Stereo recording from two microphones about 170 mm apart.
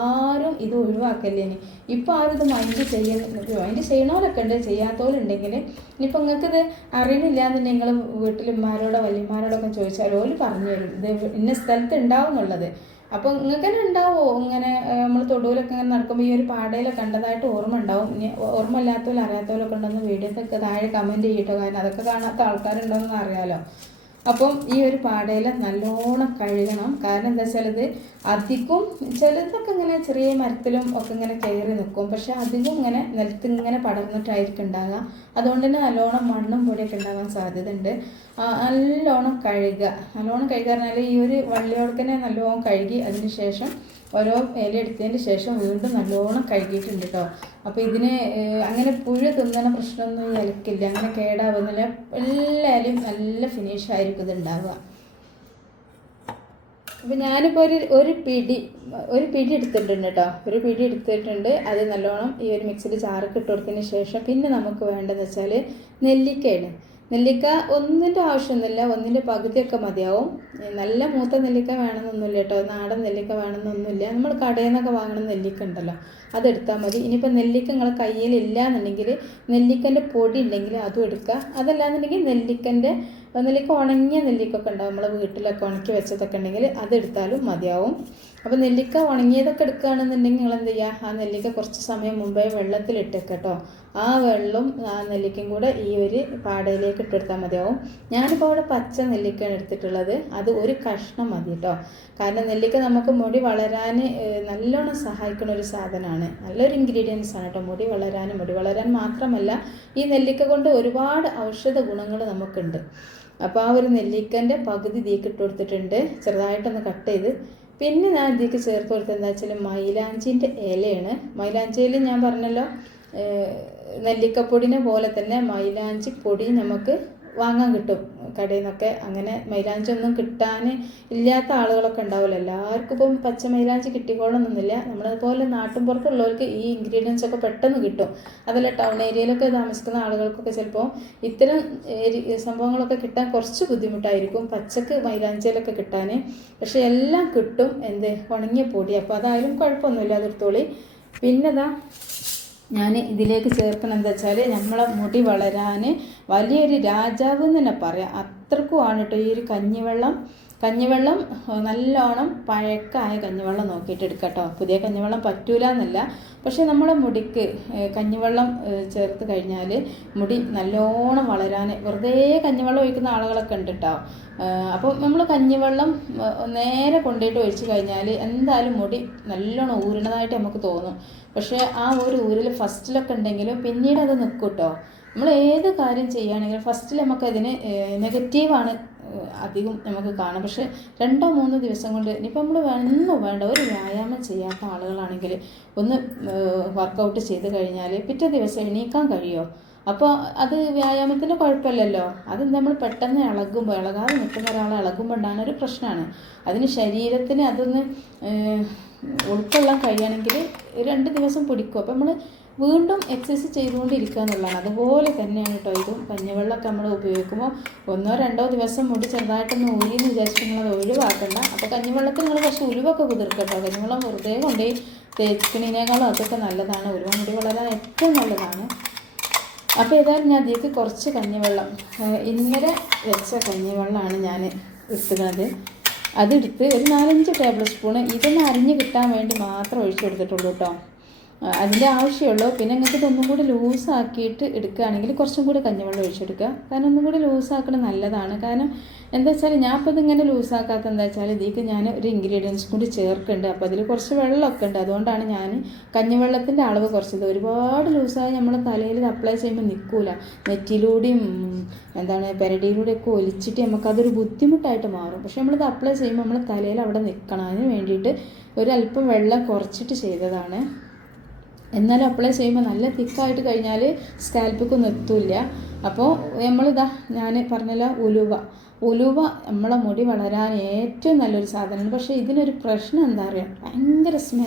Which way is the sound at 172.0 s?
35° right (ahead or behind).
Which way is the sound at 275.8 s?
30° right (ahead or behind).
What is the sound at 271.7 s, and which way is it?
A woman's voice, 30° right (ahead or behind).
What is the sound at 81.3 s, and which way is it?
A woman's voice, 35° right (ahead or behind).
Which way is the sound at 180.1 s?
35° right (ahead or behind).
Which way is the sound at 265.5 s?
25° right (ahead or behind).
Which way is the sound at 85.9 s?
35° right (ahead or behind).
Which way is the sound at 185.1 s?
35° right (ahead or behind).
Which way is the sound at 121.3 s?
30° right (ahead or behind).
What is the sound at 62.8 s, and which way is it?
A woman's voice, 35° right (ahead or behind).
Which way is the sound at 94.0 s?
35° right (ahead or behind).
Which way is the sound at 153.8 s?
35° right (ahead or behind).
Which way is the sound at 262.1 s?
30° right (ahead or behind).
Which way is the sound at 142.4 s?
30° right (ahead or behind).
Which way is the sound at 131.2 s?
35° right (ahead or behind).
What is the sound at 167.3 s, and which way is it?
A woman's voice, 35° right (ahead or behind).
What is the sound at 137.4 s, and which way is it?
A woman's voice, 30° right (ahead or behind).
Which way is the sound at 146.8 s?
35° right (ahead or behind).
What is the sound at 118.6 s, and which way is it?
A woman's voice, 35° right (ahead or behind).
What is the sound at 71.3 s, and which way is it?
A woman's voice, 35° right (ahead or behind).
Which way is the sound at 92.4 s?
30° right (ahead or behind).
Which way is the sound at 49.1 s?
40° right (ahead or behind).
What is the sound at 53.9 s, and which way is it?
A woman's voice, 40° right (ahead or behind).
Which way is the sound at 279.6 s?
30° right (ahead or behind).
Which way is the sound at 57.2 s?
35° right (ahead or behind).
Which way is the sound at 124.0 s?
35° right (ahead or behind).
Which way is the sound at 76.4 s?
30° right (ahead or behind).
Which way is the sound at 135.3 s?
30° right (ahead or behind).